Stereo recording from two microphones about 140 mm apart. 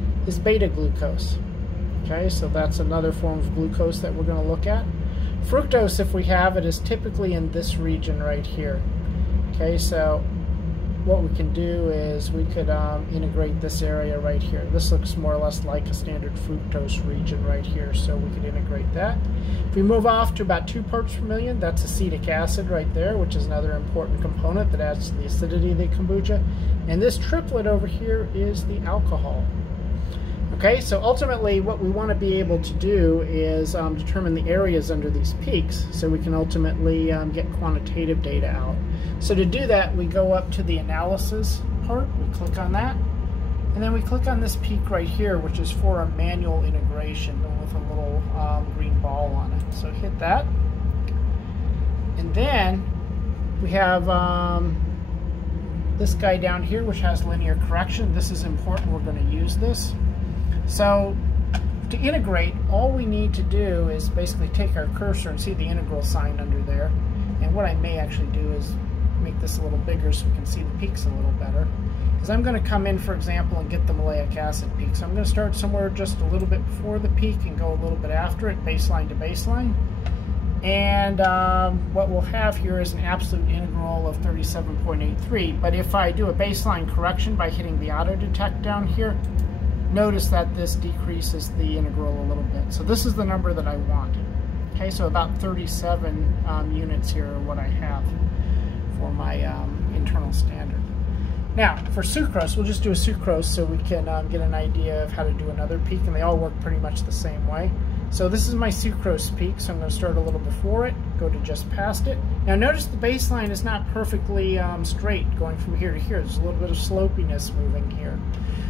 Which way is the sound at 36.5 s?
25° left (ahead or behind).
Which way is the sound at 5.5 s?
35° left (ahead or behind).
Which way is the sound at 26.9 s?
35° left (ahead or behind).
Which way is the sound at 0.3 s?
35° left (ahead or behind).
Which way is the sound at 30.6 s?
30° left (ahead or behind).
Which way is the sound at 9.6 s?
35° left (ahead or behind).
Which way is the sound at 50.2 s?
10° left (ahead or behind).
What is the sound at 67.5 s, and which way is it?
Speech, 15° left (ahead or behind).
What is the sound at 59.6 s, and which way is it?
A woman's voice, 20° left (ahead or behind).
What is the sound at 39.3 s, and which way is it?
Speech, 30° left (ahead or behind).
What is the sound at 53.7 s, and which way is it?
A woman's voice, 20° left (ahead or behind).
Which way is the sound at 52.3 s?
10° left (ahead or behind).